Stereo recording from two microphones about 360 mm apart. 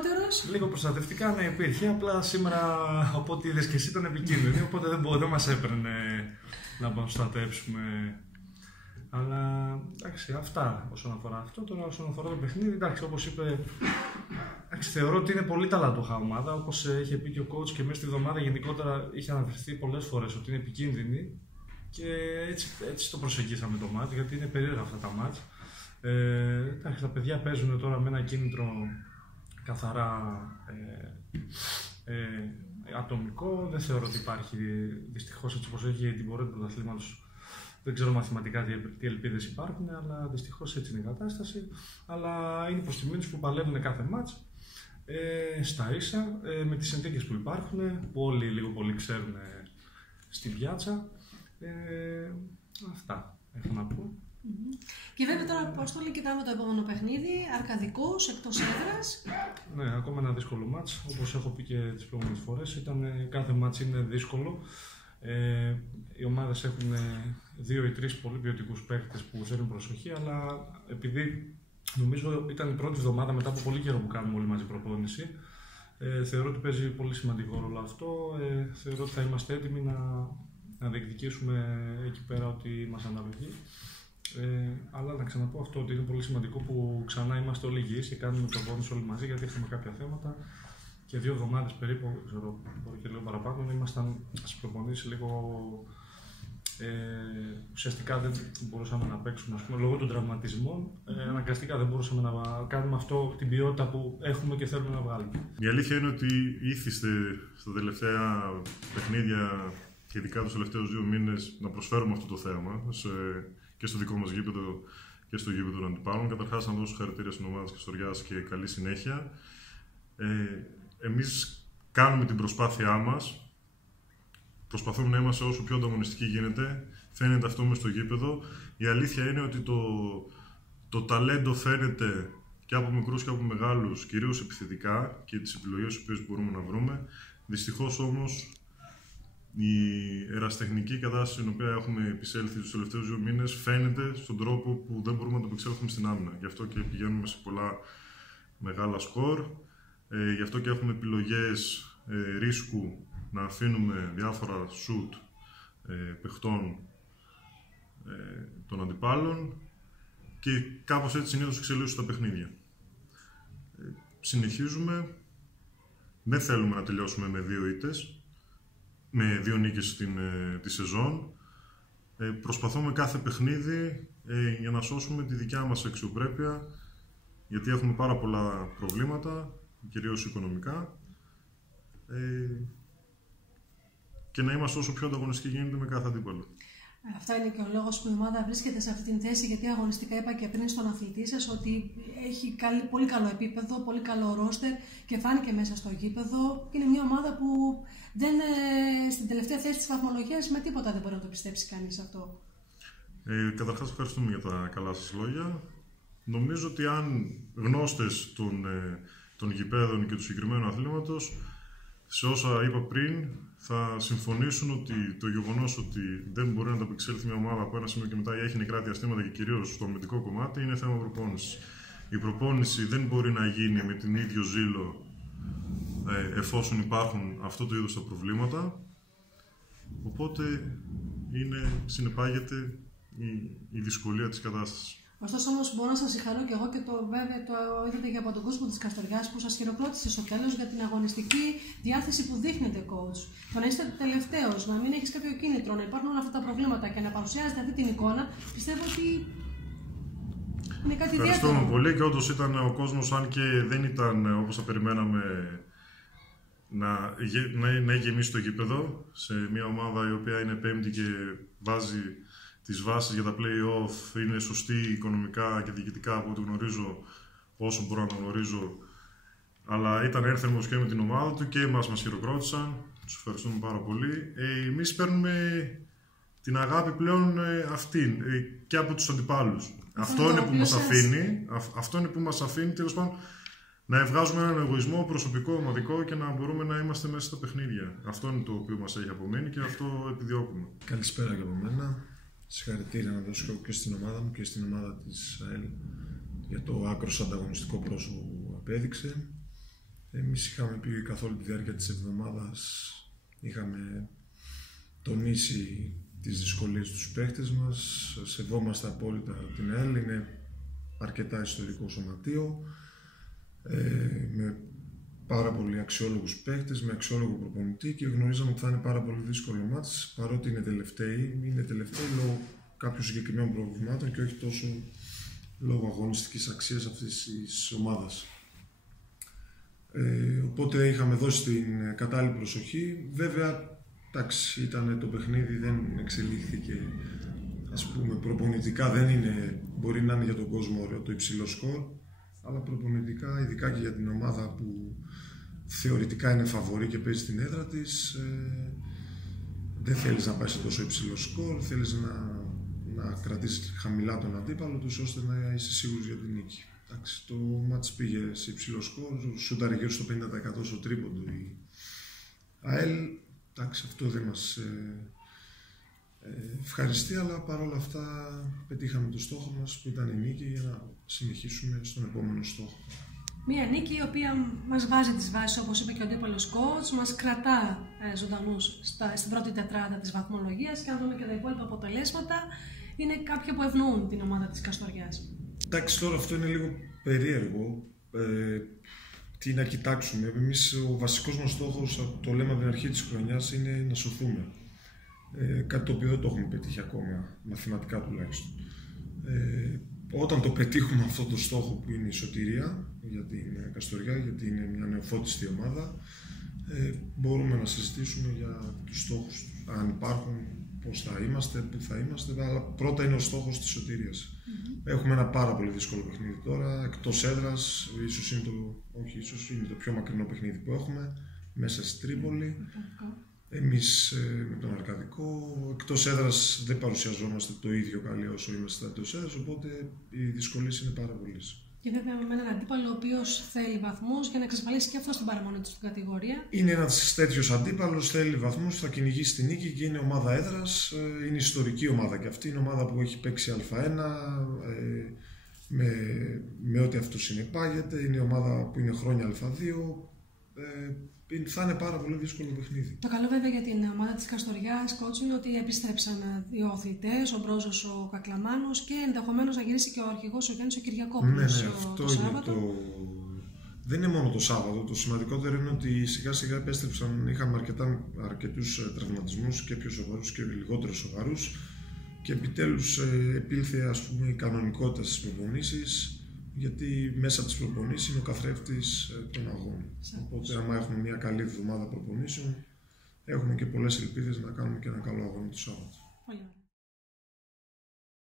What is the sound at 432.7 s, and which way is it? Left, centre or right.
Speech, right.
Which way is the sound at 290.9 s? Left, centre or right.
Centre.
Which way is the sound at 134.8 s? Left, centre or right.
Centre.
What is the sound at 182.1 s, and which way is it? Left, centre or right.
A man's voice, centre.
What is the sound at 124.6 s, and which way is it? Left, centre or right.
Speech, centre.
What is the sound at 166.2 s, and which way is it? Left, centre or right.
A man's voice, centre.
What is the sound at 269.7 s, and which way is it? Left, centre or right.
A man's voice, centre.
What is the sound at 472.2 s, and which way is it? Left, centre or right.
Speech, centre.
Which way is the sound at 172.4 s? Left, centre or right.
Centre.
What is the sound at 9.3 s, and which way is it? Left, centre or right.
A man's voice, centre.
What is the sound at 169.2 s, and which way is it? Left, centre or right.
A man's voice, centre.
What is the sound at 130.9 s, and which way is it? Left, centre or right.
Speech, centre.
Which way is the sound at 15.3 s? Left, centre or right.
Centre.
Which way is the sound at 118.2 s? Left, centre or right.
Centre.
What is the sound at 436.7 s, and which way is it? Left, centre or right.
Speech, centre.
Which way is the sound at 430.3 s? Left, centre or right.
Centre.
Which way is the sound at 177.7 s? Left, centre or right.
Centre.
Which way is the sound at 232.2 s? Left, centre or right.
Centre.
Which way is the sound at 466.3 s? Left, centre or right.
Centre.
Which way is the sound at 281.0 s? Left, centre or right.
Centre.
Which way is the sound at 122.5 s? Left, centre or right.
Centre.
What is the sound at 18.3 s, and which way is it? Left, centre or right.
A man's voice, centre.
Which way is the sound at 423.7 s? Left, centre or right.
Centre.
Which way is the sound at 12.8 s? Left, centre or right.
Centre.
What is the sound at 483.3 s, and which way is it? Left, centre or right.
Speech, centre.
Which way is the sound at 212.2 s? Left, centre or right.
Centre.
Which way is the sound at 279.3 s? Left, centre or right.
Centre.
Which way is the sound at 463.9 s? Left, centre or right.
Centre.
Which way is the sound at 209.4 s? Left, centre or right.
Centre.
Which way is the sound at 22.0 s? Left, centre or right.
Centre.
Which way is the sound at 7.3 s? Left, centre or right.
Centre.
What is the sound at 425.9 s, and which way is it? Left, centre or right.
Speech, centre.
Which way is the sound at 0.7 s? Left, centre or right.
Centre.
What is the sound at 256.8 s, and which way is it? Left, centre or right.
A man's voice, centre.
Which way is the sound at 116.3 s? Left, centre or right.
Centre.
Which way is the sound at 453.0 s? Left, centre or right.
Right.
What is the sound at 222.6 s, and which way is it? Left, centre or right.
Speech, centre.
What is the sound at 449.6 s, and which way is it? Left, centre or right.
Speech, centre.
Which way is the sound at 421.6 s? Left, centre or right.
Centre.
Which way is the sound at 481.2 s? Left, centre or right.
Centre.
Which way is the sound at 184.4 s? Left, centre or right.
Centre.